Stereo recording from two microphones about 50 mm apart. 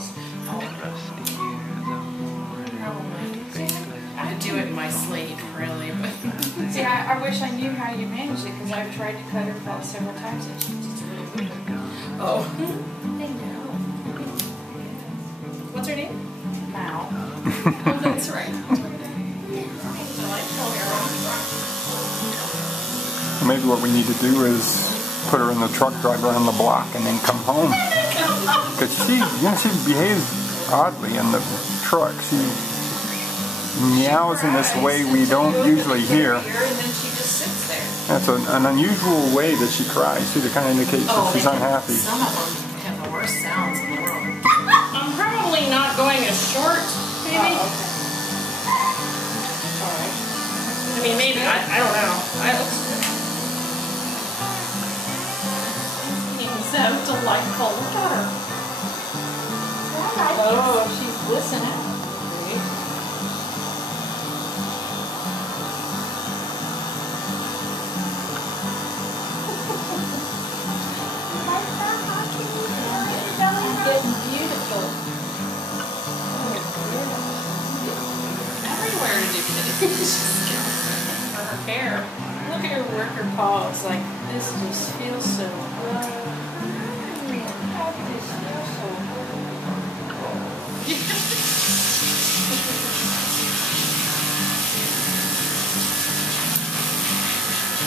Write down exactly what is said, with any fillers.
I do it in my sleep, really. But see, I, I wish I knew how you manage it, because I've tried to cut her cloth several times and she's just really weird. Oh. They know. What's her name? Mal. Oh, that's right. I like O'Hara. Maybe what we need to do is put her in the truck, drive around the block, and then come home. Because she, you know, she behaves oddly in the truck. She meows in this way we don't usually hear. That's an, an unusual way that she cries, too, to kind of indicate that she's unhappy. Some of them have the worst sounds in the world. I'm probably not going as short, maybe. Oh, okay. Alright. I mean, maybe, I, I don't know. I don't so delightful. Look at her. Oh, she's listening. Getting beautiful. Everywhere to do this. For her hair. Look at her work her paws. Like, this just feels so good.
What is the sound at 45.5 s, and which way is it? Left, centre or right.
Speech, centre.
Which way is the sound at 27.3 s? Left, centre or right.
Left.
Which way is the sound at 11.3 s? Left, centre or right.
Centre.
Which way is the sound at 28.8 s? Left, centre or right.
Left.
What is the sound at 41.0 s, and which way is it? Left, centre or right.
Speech, centre.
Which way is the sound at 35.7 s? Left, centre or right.
Left.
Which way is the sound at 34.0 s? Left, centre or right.
Left.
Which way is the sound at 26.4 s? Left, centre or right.
Centre.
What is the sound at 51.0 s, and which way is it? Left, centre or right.
Speech, centre.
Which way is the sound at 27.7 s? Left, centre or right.
Centre.